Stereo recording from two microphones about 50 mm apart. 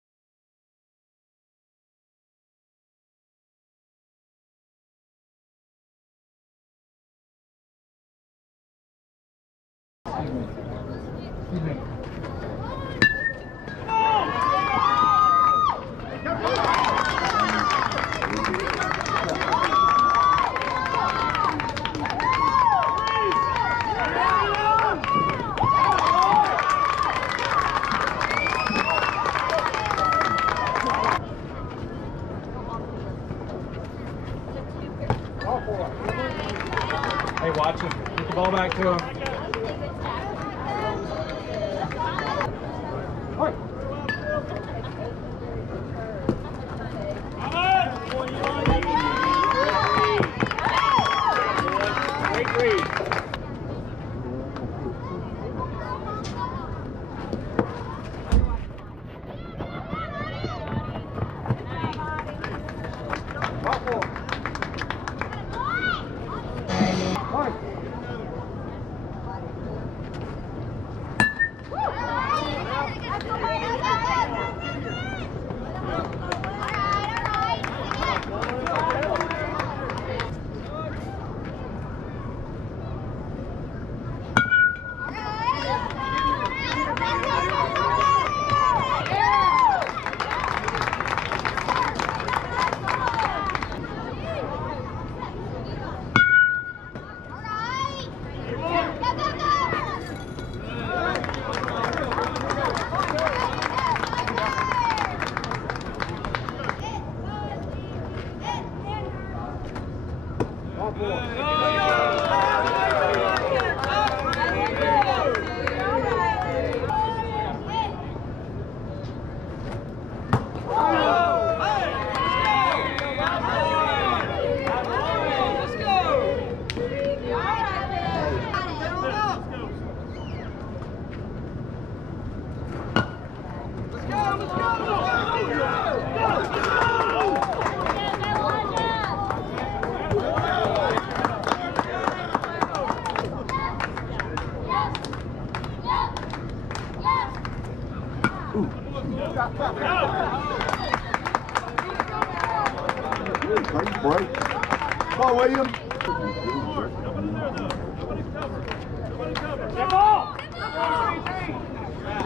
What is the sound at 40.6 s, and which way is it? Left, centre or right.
Run, centre.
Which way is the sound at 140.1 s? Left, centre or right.
Left.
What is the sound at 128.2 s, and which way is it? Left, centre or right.
Hubbub, left.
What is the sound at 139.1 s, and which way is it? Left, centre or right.
Run, left.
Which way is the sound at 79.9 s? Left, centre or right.
Centre.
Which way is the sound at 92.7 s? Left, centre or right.
Centre.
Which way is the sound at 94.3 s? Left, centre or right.
Centre.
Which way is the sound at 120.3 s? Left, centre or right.
Left.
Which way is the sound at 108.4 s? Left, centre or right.
Left.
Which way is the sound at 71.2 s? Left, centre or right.
Left.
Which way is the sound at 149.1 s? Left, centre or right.
Left.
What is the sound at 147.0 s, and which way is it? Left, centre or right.
Run, left.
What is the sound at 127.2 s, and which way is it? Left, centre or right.
Vehicle, centre.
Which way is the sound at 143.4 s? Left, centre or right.
Left.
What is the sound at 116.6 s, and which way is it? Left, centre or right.
Run, left.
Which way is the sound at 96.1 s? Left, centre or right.
Left.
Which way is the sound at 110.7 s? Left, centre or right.
Left.